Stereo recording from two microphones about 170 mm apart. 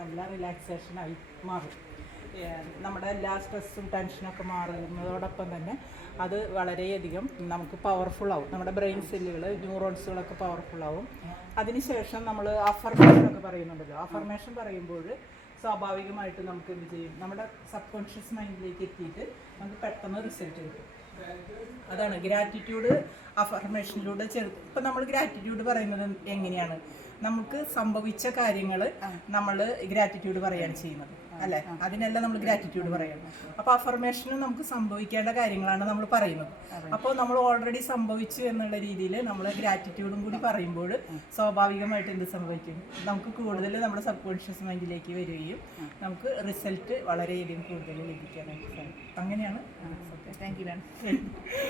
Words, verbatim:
നല്ല റിലാക്സേഷനായി മാറും. നമ്മുടെ എല്ലാ സ്ട്രെസ്സും ടെൻഷനൊക്കെ മാറുന്നതോടൊപ്പം തന്നെ അത് വളരെയധികം നമുക്ക് പവർഫുള്ളാവും. നമ്മുടെ ബ്രെയിൻ സെല്ലുകൾ ന്യൂറോൺസുകളൊക്കെ പവർഫുള്ളാവും. അതിനുശേഷം നമ്മൾ അഫർമേഷൻ ഒക്കെ പറയുന്നുണ്ടല്ലോ. അഫർമേഷൻ പറയുമ്പോൾ സ്വാഭാവികമായിട്ട് നമുക്ക് എന്ത് ചെയ്യും, നമ്മുടെ സബ് കോൺഷ്യസ് മൈൻഡിലേക്ക് എത്തിയിട്ട് നമുക്ക് പെട്ടെന്ന് റിസൾട്ട് കിട്ടും. അതാണ് ഗ്രാറ്റിറ്റ്യൂഡ് അഫർമേഷനിലൂടെ ചെറു ഇപ്പം നമ്മൾ ഗ്രാറ്റിറ്റ്യൂഡ് പറയുന്നത് എങ്ങനെയാണ്, നമുക്ക് സംഭവിച്ച കാര്യങ്ങൾ നമ്മൾ ഗ്രാറ്റിറ്റ്യൂഡ് പറയുകയാണ് ചെയ്യുന്നത് അല്ലേ, അതിനെല്ലാം നമ്മൾ ഗ്രാറ്റിറ്റ്യൂഡ് പറയണം. അപ്പോൾ അഫർമേഷനും നമുക്ക് സംഭവിക്കേണ്ട കാര്യങ്ങളാണ് നമ്മൾ പറയുന്നത്. അപ്പോൾ നമ്മൾ ഓൾറെഡി സംഭവിച്ചു എന്നുള്ള രീതിയിൽ നമ്മൾ ഗ്രാറ്റിറ്റ്യൂഡും കൂടി പറയുമ്പോൾ സ്വാഭാവികമായിട്ട് എന്ത് സംഭവിക്കും, നമുക്ക് കൂടുതൽ നമ്മുടെ സബ് കോൺഷ്യസ് മൈൻഡിലേക്ക് വരികയും നമുക്ക് റിസൾട്ട് വളരെയധികം കൂടുതൽ ലഭിക്കാനായിട്ട് സാധിക്കും. അങ്ങനെയാണ്. Thank you ma'am.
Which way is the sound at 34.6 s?
20° left (ahead or behind).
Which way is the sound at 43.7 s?
20° left (ahead or behind).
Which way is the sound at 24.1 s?
15° left (ahead or behind).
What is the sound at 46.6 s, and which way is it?
A woman's voice, 25° left (ahead or behind).